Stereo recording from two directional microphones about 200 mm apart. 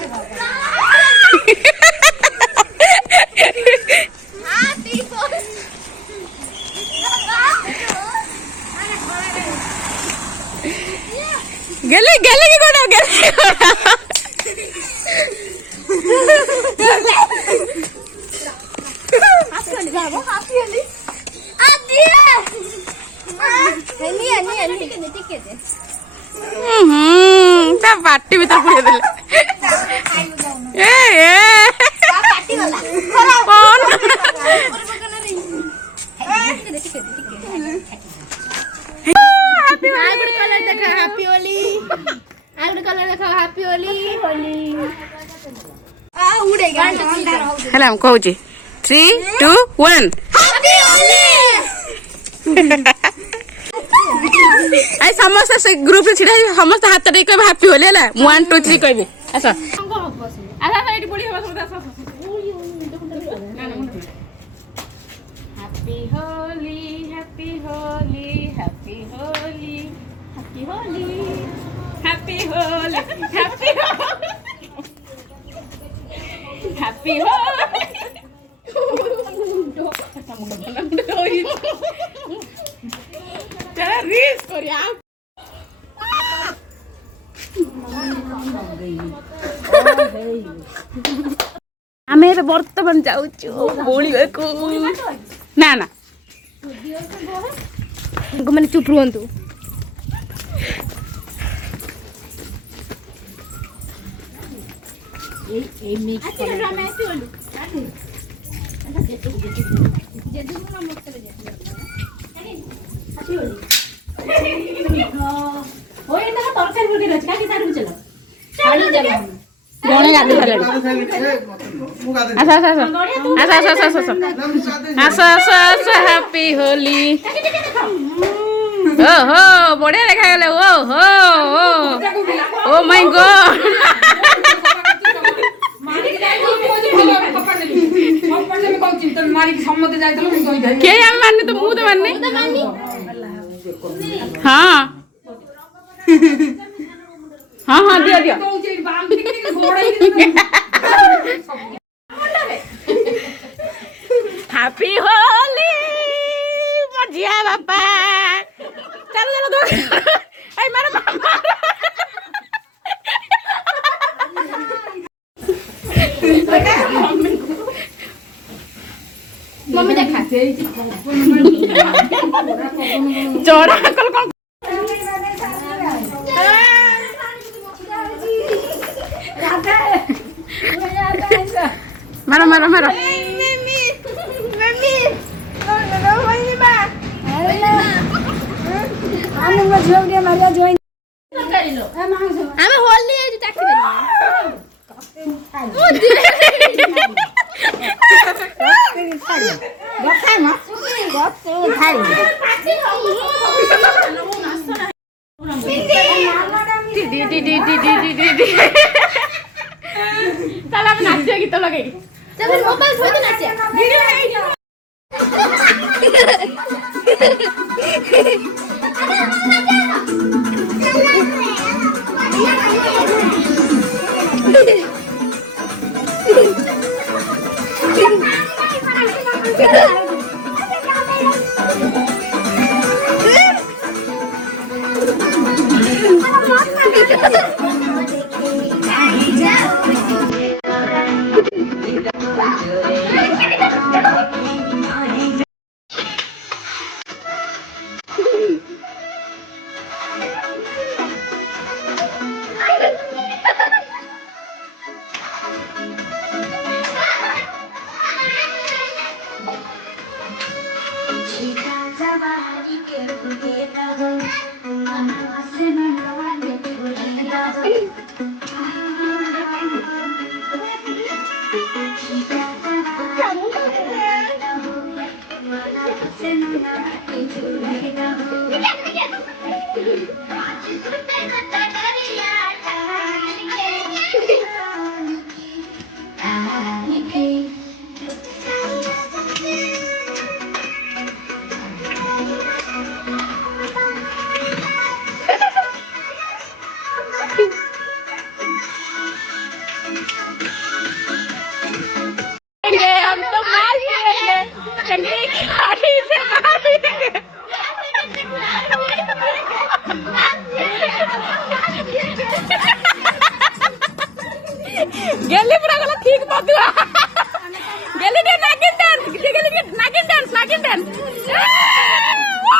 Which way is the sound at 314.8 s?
Centre (ahead or behind).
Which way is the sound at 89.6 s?
15° right (ahead or behind).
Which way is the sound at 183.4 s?
45° right (ahead or behind).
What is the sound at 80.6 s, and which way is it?
Chuckle, 10° right (ahead or behind).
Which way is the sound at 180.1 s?
15° right (ahead or behind).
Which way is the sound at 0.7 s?
Centre (ahead or behind).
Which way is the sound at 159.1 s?
15° right (ahead or behind).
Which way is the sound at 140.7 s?
Centre (ahead or behind).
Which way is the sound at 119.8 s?
20° right (ahead or behind).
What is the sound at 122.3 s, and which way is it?
Speech, 15° right (ahead or behind).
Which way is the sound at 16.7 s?
10° left (ahead or behind).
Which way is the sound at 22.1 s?
40° left (ahead or behind).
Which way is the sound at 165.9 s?
15° right (ahead or behind).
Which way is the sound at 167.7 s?
15° right (ahead or behind).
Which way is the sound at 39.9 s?
60° right (ahead or behind).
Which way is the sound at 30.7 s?
5° left (ahead or behind).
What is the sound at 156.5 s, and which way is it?
Female singing, 15° right (ahead or behind).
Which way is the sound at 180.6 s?
15° right (ahead or behind).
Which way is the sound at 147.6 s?
5° left (ahead or behind).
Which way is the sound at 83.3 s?
10° left (ahead or behind).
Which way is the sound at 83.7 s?
10° right (ahead or behind).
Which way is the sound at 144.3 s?
Centre (ahead or behind).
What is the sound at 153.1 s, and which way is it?
Chuckle, centre (ahead or behind).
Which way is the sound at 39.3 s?
10° right (ahead or behind).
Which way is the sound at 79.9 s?
15° left (ahead or behind).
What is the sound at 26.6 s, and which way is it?
Speech, 5° left (ahead or behind).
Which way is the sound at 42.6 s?
60° right (ahead or behind).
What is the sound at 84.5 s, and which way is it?
Speech, 20° right (ahead or behind).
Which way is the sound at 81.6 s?
15° right (ahead or behind).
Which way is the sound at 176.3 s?
35° left (ahead or behind).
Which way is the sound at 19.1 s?
45° left (ahead or behind).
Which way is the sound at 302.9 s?
Centre (ahead or behind).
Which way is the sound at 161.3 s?
5° right (ahead or behind).